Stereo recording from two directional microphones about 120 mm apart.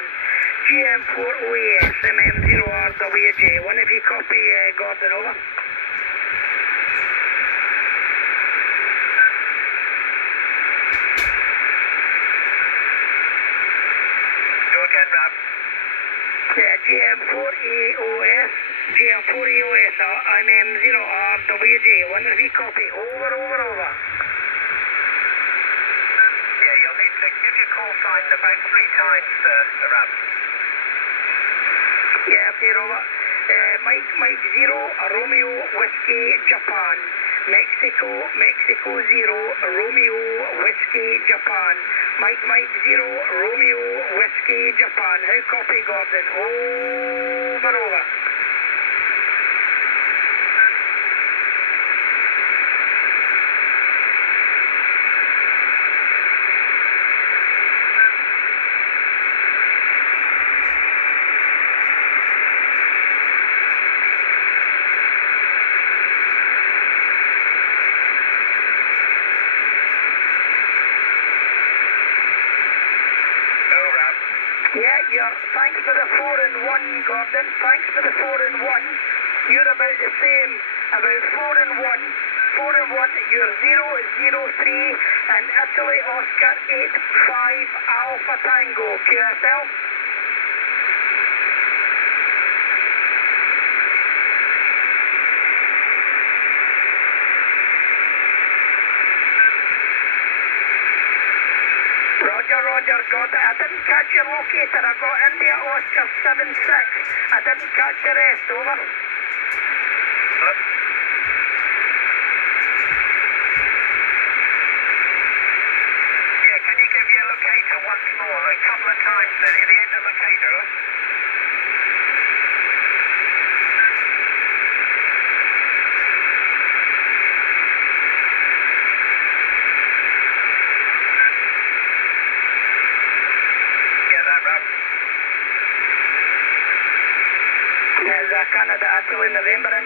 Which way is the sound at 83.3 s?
35° left (ahead or behind).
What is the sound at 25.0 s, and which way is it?
Radio, 35° left (ahead or behind).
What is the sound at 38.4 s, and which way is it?
Speech, 35° left (ahead or behind).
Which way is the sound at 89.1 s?
35° left (ahead or behind).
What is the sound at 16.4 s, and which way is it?
Radio, 30° left (ahead or behind).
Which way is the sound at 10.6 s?
30° left (ahead or behind).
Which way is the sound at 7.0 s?
30° left (ahead or behind).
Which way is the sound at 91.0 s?
35° left (ahead or behind).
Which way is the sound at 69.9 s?
35° left (ahead or behind).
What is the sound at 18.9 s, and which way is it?
Speech, 60° left (ahead or behind).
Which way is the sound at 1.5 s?
10° left (ahead or behind).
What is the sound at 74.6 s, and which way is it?
Speech, 40° left (ahead or behind).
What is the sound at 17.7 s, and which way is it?
Speech, 30° left (ahead or behind).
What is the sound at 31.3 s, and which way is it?
Radio, 30° left (ahead or behind).